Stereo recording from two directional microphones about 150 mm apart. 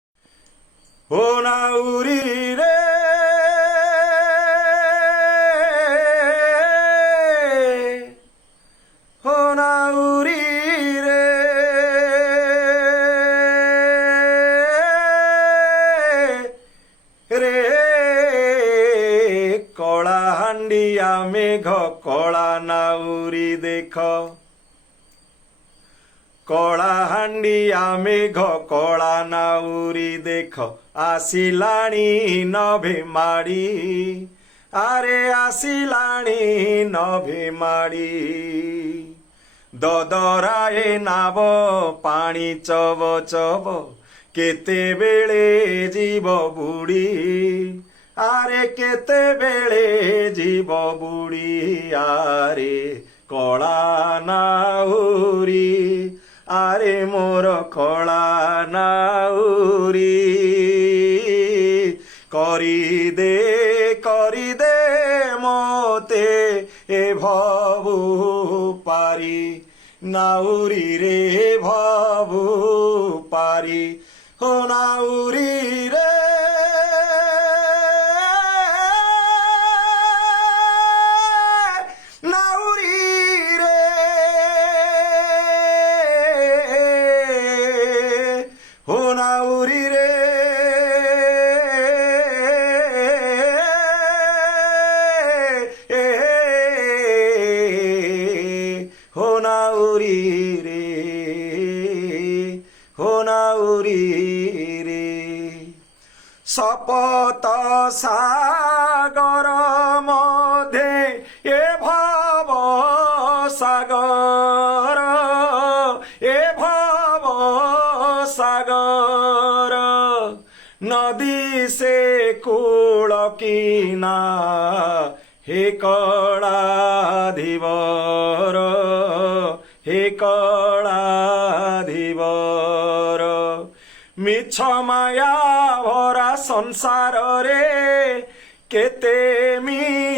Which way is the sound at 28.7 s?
15° left (ahead or behind).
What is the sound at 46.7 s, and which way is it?
Music, 5° left (ahead or behind).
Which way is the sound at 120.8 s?
10° left (ahead or behind).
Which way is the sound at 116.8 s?
10° left (ahead or behind).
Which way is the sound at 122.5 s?
10° left (ahead or behind).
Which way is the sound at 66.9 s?
15° left (ahead or behind).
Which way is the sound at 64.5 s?
15° left (ahead or behind).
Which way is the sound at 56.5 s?
20° left (ahead or behind).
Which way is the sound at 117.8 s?
10° left (ahead or behind).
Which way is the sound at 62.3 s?
20° left (ahead or behind).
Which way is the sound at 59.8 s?
Centre (ahead or behind).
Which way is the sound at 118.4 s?
10° left (ahead or behind).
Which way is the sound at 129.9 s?
5° left (ahead or behind).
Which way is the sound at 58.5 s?
5° left (ahead or behind).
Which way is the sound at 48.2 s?
15° left (ahead or behind).